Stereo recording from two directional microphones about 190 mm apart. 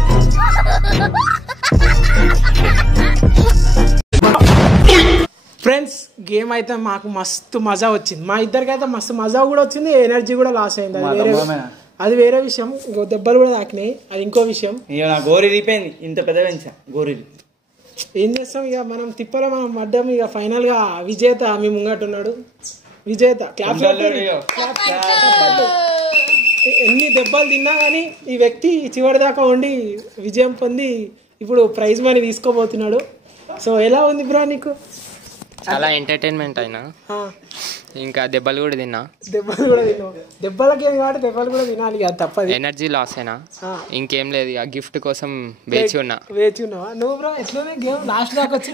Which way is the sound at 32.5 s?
30° right (ahead or behind).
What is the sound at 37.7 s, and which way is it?
Speech, 65° right (ahead or behind).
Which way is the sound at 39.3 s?
15° left (ahead or behind).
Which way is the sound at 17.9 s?
40° right (ahead or behind).